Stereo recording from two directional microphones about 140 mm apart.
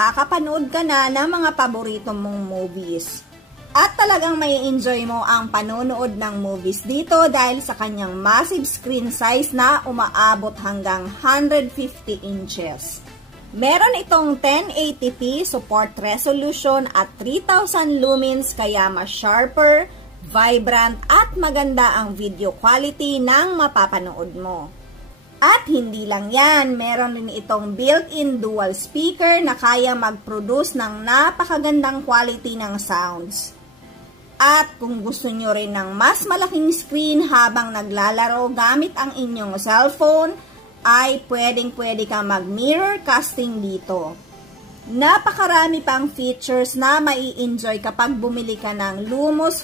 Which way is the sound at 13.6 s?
45° right (ahead or behind).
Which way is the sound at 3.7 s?
30° right (ahead or behind).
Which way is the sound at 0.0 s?
20° right (ahead or behind).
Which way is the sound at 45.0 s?
25° right (ahead or behind).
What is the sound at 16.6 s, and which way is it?
A woman's voice, 45° right (ahead or behind).